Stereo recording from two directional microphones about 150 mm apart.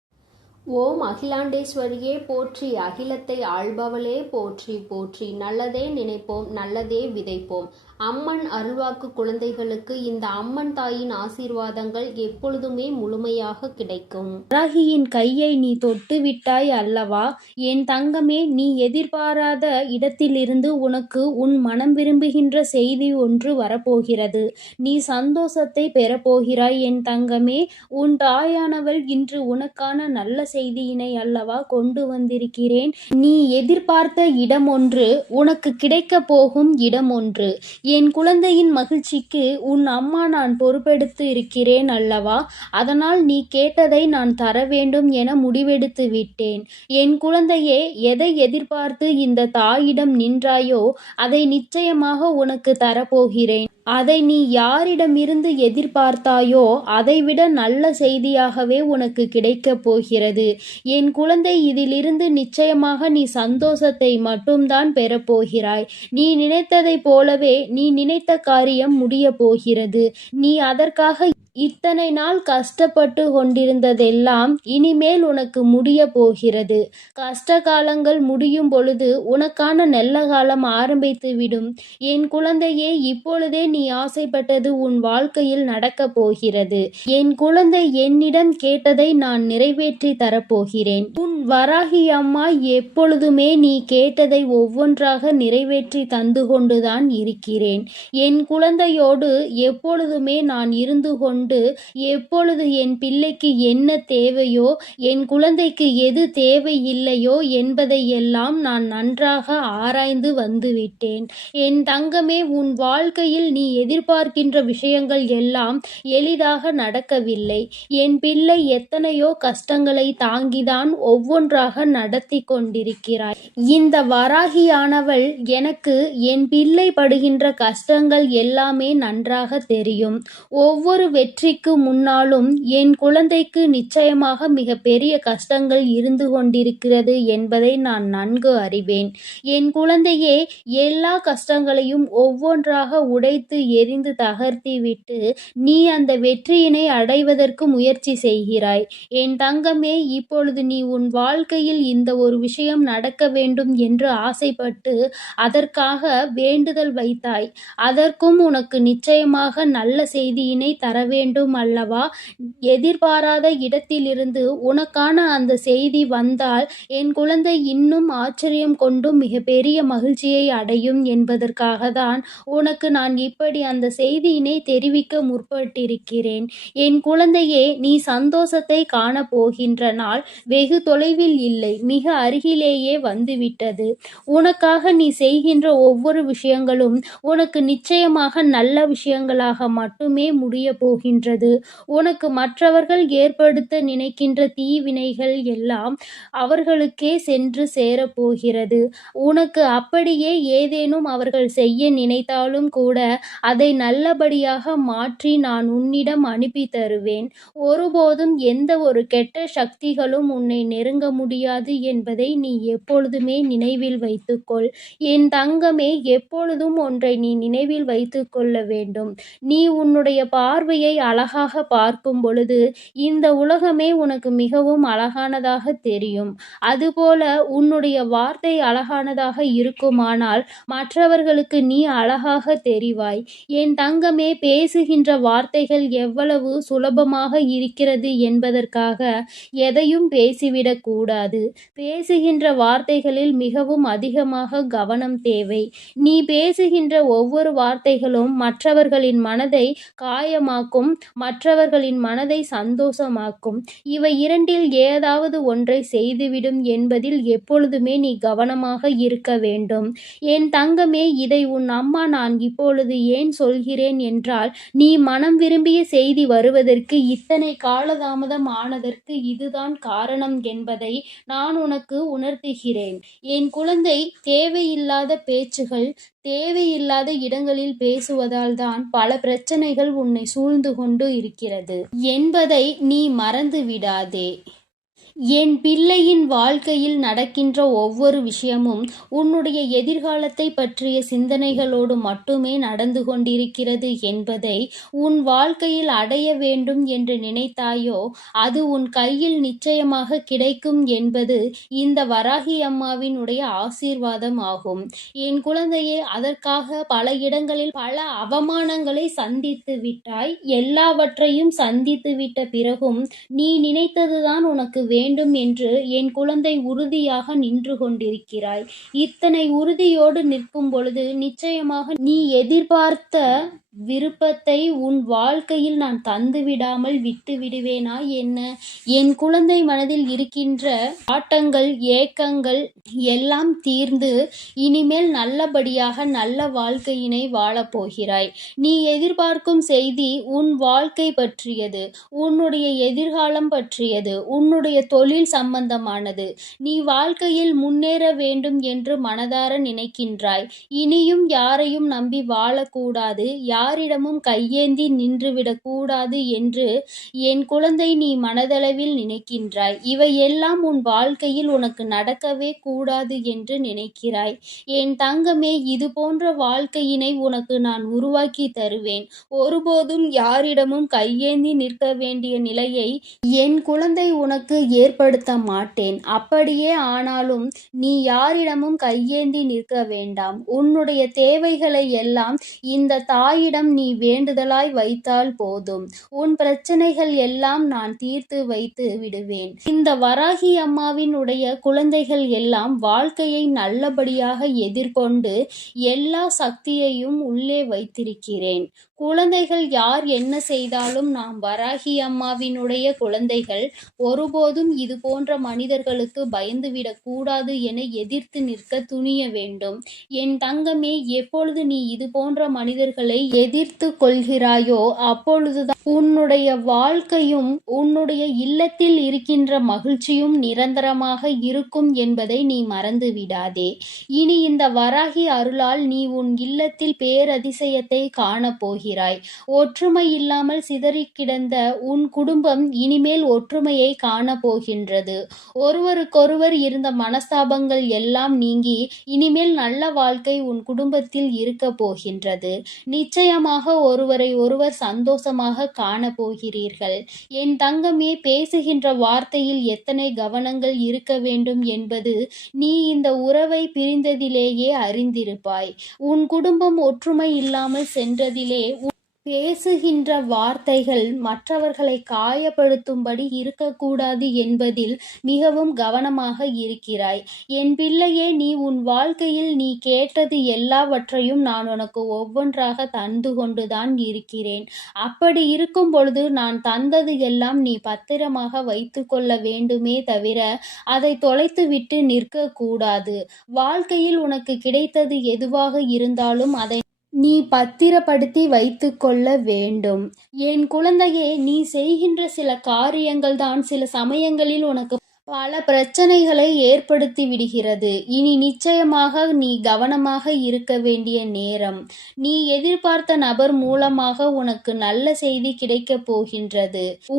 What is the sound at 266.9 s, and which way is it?
Speech, 45° right (ahead or behind).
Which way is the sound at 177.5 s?
10° right (ahead or behind).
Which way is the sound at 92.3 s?
20° right (ahead or behind).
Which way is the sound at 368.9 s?
30° right (ahead or behind).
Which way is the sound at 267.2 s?
20° right (ahead or behind).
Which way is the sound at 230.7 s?
5° right (ahead or behind).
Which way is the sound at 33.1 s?
Centre (ahead or behind).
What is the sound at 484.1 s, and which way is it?
Child singing, 25° right (ahead or behind).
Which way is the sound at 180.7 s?
15° right (ahead or behind).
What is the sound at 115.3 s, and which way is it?
A woman's voice, 20° right (ahead or behind).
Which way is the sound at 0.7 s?
30° right (ahead or behind).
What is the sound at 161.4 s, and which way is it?
A woman's voice, 15° right (ahead or behind).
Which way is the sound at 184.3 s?
5° right (ahead or behind).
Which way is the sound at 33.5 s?
25° right (ahead or behind).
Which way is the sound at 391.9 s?
25° right (ahead or behind).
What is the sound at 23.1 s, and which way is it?
A woman's voice, 30° right (ahead or behind).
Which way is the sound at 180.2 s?
40° right (ahead or behind).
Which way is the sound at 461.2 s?
25° right (ahead or behind).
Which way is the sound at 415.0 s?
20° right (ahead or behind).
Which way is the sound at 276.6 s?
25° right (ahead or behind).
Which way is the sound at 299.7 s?
25° right (ahead or behind).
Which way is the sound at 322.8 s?
30° right (ahead or behind).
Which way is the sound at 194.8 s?
5° right (ahead or behind).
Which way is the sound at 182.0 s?
5° right (ahead or behind).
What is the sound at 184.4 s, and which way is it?
A woman's voice, 5° right (ahead or behind).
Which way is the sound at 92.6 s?
25° right (ahead or behind).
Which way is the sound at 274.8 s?
25° right (ahead or behind).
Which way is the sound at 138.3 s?
15° right (ahead or behind).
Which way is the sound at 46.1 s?
20° right (ahead or behind).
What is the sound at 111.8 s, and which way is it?
Speech, 20° right (ahead or behind).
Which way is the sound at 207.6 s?
Centre (ahead or behind).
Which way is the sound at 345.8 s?
30° right (ahead or behind).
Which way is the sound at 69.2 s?
20° right (ahead or behind).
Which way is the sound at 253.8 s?
5° right (ahead or behind).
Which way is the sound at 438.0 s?
25° right (ahead or behind).